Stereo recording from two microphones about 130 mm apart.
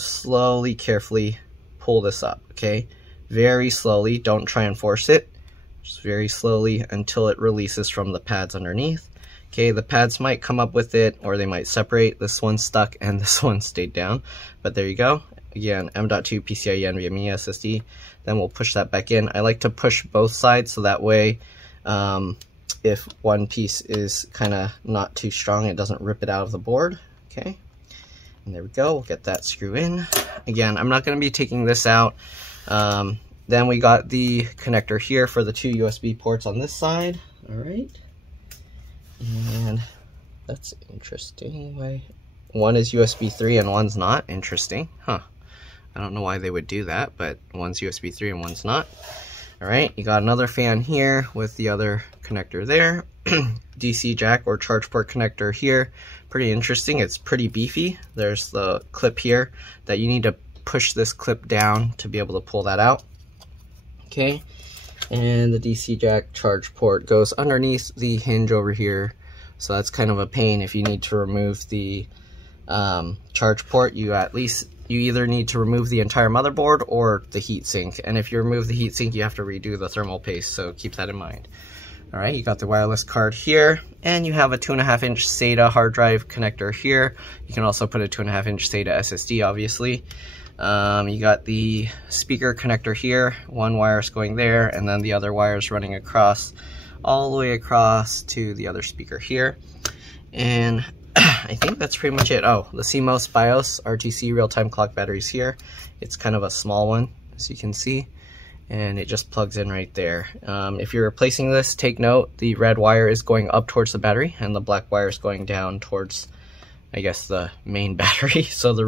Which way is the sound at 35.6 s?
40° right (ahead or behind).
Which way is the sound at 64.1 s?
35° right (ahead or behind).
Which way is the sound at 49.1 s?
20° right (ahead or behind).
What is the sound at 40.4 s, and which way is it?
Speech, 40° right (ahead or behind).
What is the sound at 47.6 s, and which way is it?
Speech, 5° right (ahead or behind).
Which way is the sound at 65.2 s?
55° right (ahead or behind).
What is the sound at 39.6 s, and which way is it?
Speech, 25° right (ahead or behind).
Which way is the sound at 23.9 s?
30° right (ahead or behind).